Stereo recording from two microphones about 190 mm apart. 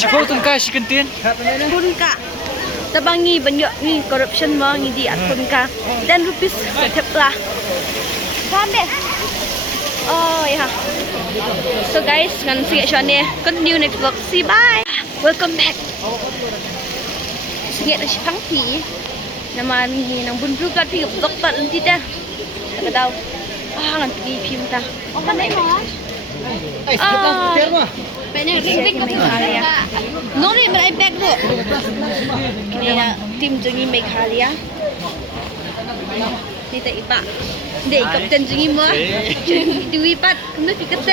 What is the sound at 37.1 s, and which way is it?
A woman's voice, 55° right (ahead or behind).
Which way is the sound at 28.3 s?
40° left (ahead or behind).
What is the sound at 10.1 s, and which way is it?
A woman's voice, 5° left (ahead or behind).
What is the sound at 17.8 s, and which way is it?
Speech, 10° left (ahead or behind).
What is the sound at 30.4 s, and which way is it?
Speech, 20° right (ahead or behind).